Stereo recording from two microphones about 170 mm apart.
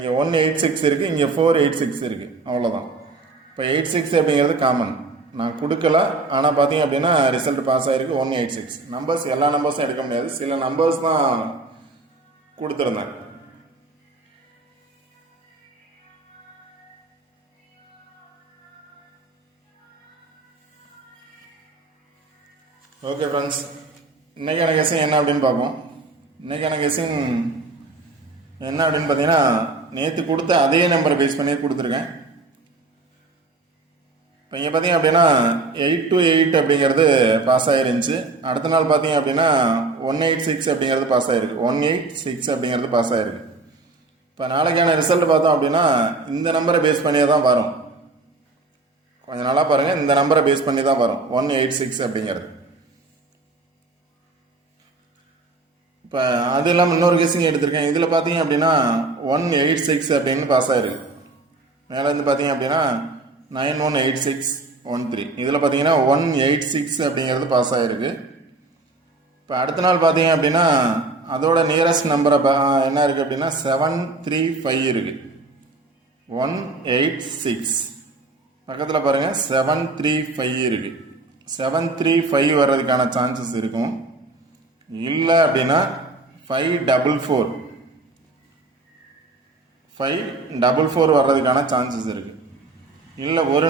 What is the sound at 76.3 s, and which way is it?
A man's voice, 25° right (ahead or behind).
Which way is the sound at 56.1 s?
25° right (ahead or behind).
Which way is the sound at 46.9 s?
25° right (ahead or behind).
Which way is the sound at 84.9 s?
25° right (ahead or behind).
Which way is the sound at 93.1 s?
25° right (ahead or behind).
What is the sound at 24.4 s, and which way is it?
A man's voice, 30° right (ahead or behind).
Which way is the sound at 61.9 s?
25° right (ahead or behind).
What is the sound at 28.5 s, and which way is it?
Speech, 25° right (ahead or behind).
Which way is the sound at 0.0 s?
25° right (ahead or behind).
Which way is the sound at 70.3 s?
25° right (ahead or behind).